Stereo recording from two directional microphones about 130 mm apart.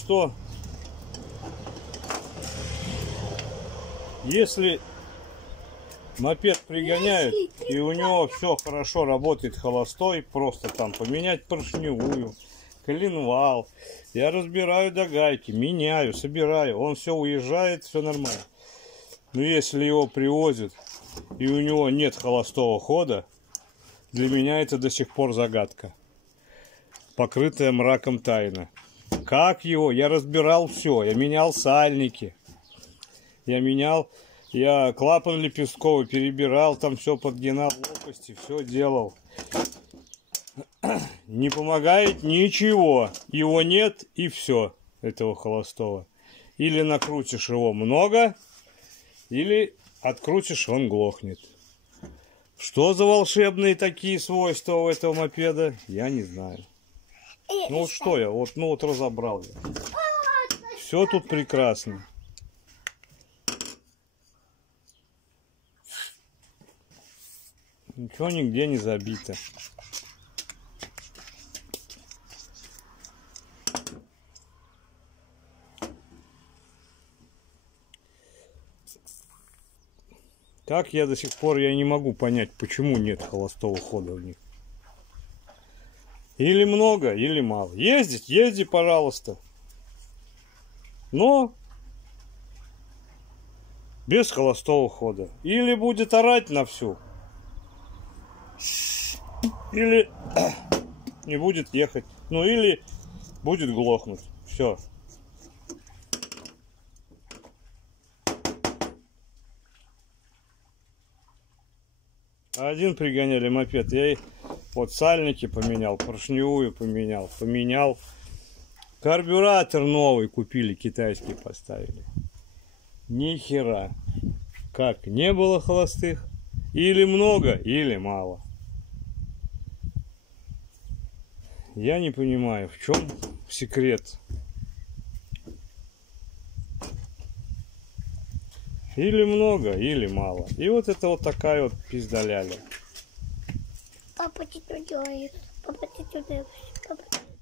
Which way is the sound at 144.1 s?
65° left (ahead or behind).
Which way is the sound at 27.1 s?
65° left (ahead or behind).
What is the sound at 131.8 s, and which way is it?
Speech, 60° left (ahead or behind).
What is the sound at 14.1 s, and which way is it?
Speech, 90° left.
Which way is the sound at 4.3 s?
45° left (ahead or behind).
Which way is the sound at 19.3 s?
45° left (ahead or behind).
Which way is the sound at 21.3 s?
45° left (ahead or behind).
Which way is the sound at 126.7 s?
60° left (ahead or behind).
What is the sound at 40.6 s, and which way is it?
Speech, 50° left (ahead or behind).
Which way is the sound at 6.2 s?
45° left (ahead or behind).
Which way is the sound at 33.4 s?
50° left (ahead or behind).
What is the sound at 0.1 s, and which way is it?
Speech, 50° left (ahead or behind).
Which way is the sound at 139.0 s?
55° left (ahead or behind).